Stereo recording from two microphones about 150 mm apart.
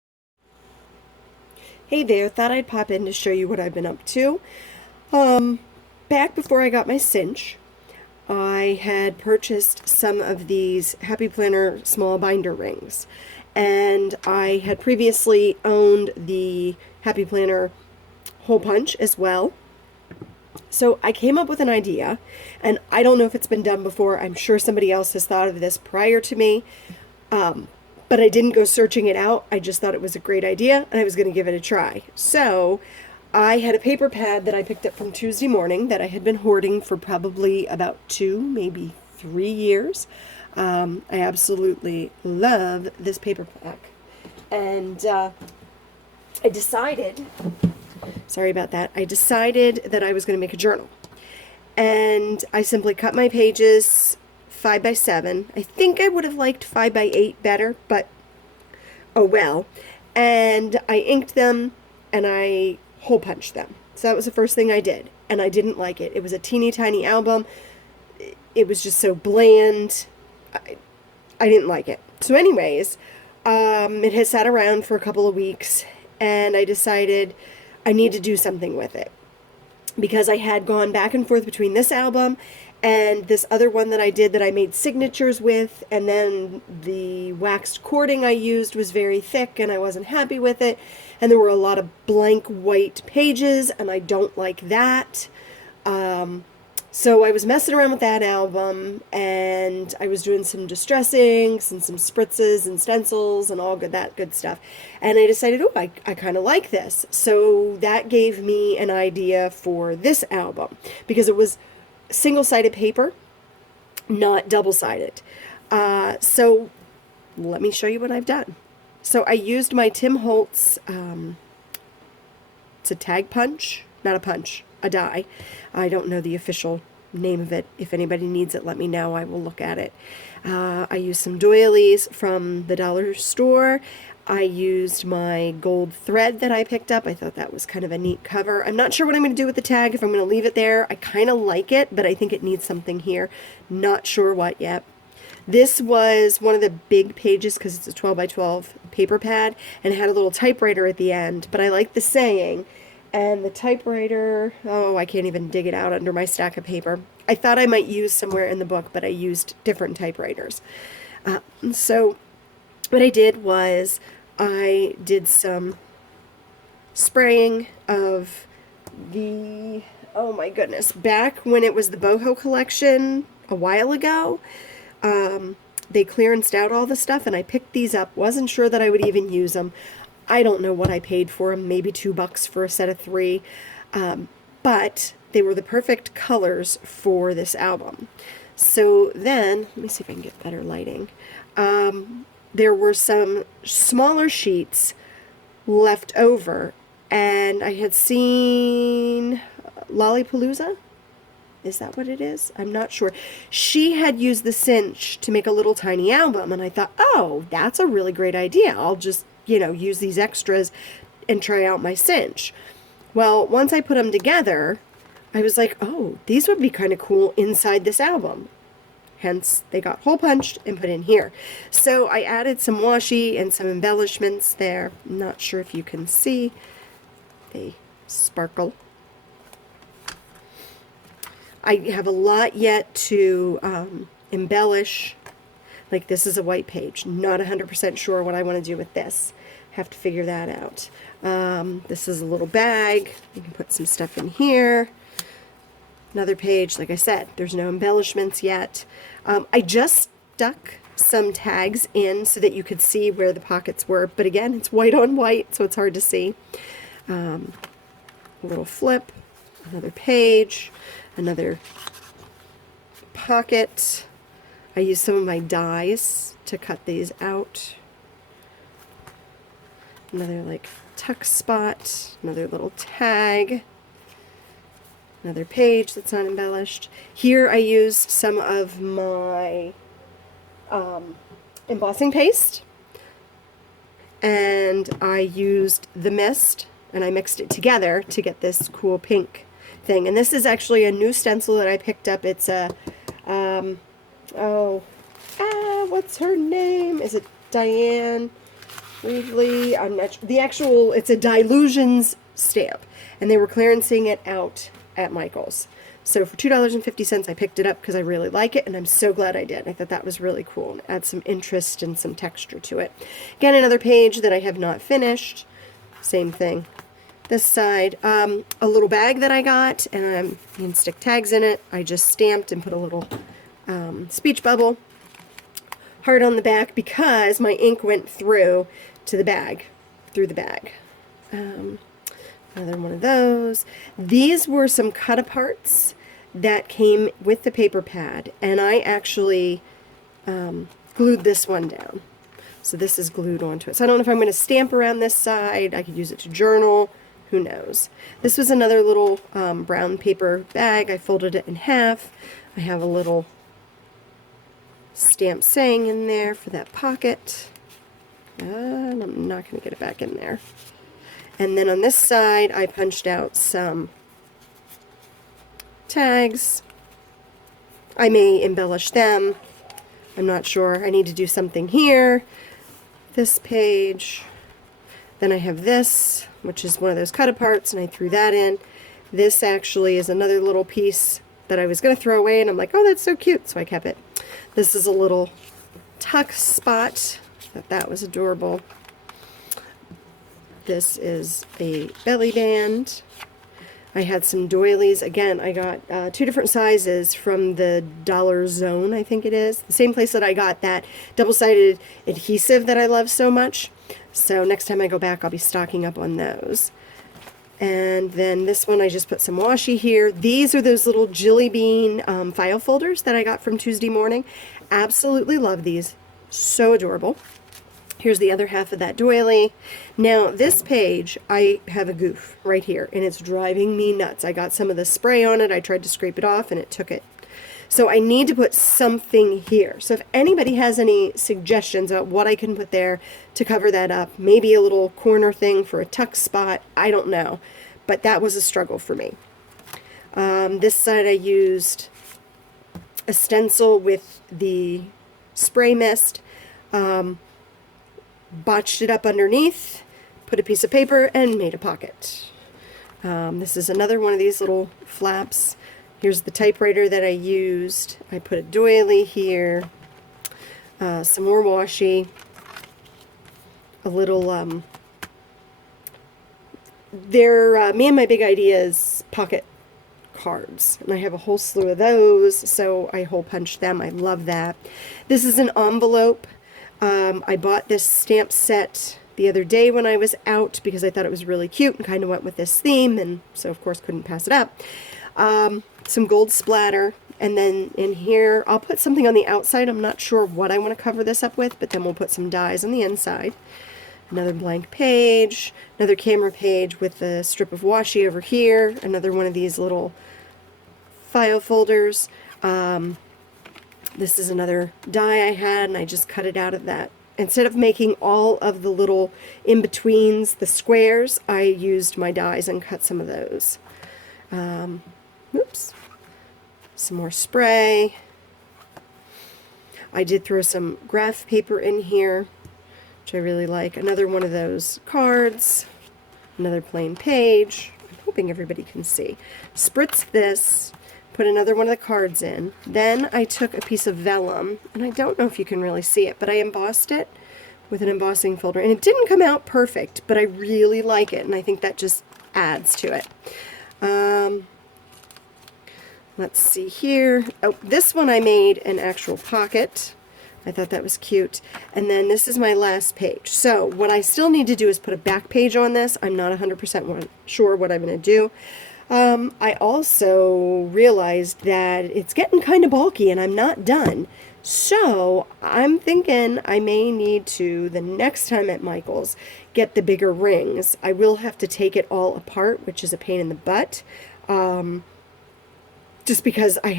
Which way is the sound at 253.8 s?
65° left (ahead or behind).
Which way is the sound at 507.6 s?
55° left (ahead or behind).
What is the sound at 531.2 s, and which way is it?
Speech, 60° left (ahead or behind).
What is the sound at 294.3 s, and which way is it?
Speech, 45° left (ahead or behind).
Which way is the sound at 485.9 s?
65° left (ahead or behind).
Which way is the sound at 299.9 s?
45° left (ahead or behind).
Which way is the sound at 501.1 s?
60° left (ahead or behind).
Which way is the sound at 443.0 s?
55° left (ahead or behind).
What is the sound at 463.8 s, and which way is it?
Speech, 60° left (ahead or behind).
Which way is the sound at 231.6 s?
60° left (ahead or behind).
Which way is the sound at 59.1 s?
75° left (ahead or behind).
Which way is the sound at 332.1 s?
55° left (ahead or behind).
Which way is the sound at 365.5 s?
60° left (ahead or behind).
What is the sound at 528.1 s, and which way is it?
Speech, 70° left (ahead or behind).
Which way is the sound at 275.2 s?
65° left (ahead or behind).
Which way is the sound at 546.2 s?
65° left (ahead or behind).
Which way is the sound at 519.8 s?
60° left (ahead or behind).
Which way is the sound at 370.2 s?
60° left (ahead or behind).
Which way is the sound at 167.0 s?
60° left (ahead or behind).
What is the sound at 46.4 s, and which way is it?
Speech, 45° left (ahead or behind).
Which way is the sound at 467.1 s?
50° left (ahead or behind).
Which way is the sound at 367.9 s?
65° left (ahead or behind).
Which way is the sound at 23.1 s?
45° left (ahead or behind).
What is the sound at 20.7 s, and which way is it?
Speech, 40° left (ahead or behind).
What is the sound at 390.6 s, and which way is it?
Speech, 60° left (ahead or behind).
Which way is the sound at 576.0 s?
55° left (ahead or behind).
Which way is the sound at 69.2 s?
55° left (ahead or behind).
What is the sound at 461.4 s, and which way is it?
Speech, 60° left (ahead or behind).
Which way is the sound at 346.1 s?
60° left (ahead or behind).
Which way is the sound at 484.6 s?
60° left (ahead or behind).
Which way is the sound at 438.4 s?
60° left (ahead or behind).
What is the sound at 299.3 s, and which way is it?
Speech, 45° left (ahead or behind).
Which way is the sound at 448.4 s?
60° left (ahead or behind).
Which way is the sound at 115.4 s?
60° left (ahead or behind).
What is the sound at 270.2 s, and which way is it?
Speech, 60° left (ahead or behind).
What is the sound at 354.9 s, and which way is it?
Speech, 65° left (ahead or behind).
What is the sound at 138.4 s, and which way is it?
Speech, 55° left (ahead or behind).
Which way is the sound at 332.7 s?
55° left (ahead or behind).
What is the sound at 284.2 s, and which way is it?
Speech, 65° left (ahead or behind).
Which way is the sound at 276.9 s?
55° left (ahead or behind).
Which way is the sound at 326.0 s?
60° left (ahead or behind).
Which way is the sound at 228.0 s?
60° left (ahead or behind).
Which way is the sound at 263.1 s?
60° left (ahead or behind).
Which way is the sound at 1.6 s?
45° left (ahead or behind).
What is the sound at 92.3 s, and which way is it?
Speech, 55° left (ahead or behind).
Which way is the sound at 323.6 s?
60° left (ahead or behind).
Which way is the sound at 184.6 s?
55° left (ahead or behind).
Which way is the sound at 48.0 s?
50° left (ahead or behind).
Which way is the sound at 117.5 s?
60° left (ahead or behind).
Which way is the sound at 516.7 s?
55° left (ahead or behind).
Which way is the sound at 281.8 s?
50° left (ahead or behind).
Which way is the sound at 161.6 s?
60° left (ahead or behind).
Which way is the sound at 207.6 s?
50° left (ahead or behind).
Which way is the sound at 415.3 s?
60° left (ahead or behind).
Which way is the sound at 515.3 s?
60° left (ahead or behind).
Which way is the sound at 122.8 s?
55° left (ahead or behind).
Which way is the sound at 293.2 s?
50° left (ahead or behind).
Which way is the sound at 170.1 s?
55° left (ahead or behind).